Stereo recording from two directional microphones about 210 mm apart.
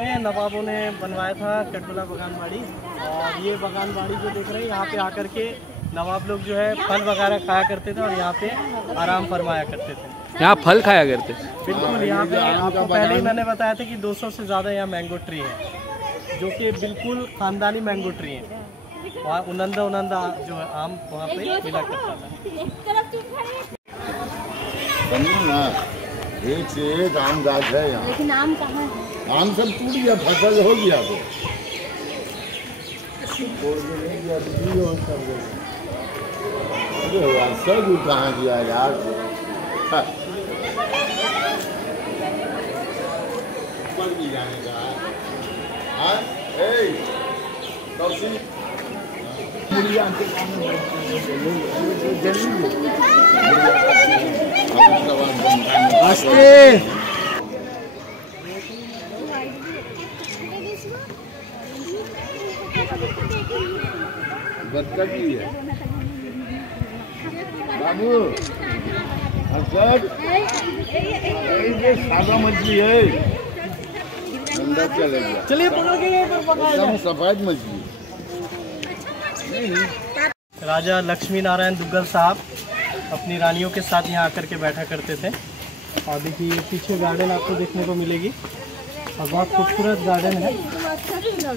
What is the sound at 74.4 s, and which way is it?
Speech, 50° left (ahead or behind).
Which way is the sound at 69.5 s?
35° left (ahead or behind).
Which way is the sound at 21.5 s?
30° right (ahead or behind).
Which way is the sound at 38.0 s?
25° right (ahead or behind).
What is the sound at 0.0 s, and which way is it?
Speech, centre (ahead or behind).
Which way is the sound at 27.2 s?
10° right (ahead or behind).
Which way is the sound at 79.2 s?
50° left (ahead or behind).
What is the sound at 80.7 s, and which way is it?
Speech, centre (ahead or behind).